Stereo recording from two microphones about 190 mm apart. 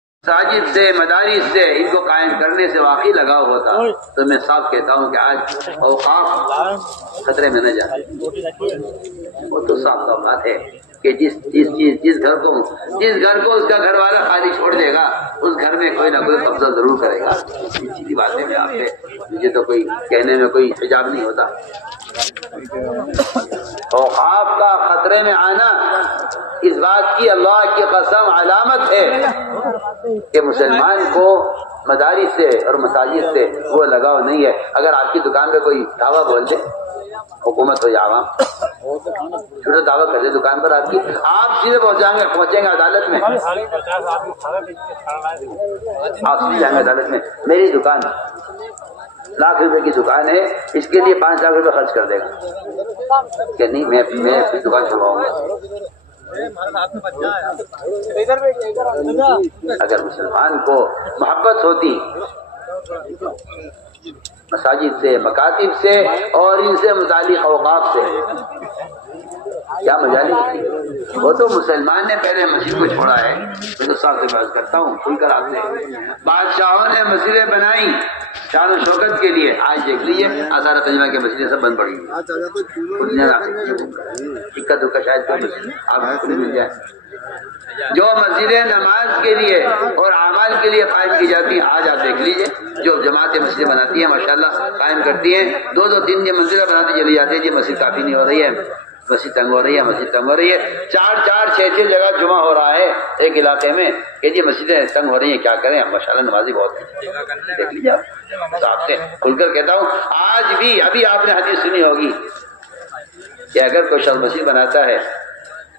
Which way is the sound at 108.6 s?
45° right (ahead or behind).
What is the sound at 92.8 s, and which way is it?
A man's voice, 55° right (ahead or behind).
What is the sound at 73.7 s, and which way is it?
A man's voice, 40° right (ahead or behind).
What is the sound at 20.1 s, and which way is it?
A man's voice, 60° right (ahead or behind).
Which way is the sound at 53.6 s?
30° right (ahead or behind).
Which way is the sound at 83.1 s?
55° right (ahead or behind).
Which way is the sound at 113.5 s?
45° right (ahead or behind).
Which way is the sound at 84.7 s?
60° right (ahead or behind).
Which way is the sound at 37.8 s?
30° right (ahead or behind).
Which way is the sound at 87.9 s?
60° right (ahead or behind).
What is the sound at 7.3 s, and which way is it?
A man's voice, 55° right (ahead or behind).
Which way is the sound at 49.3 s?
30° right (ahead or behind).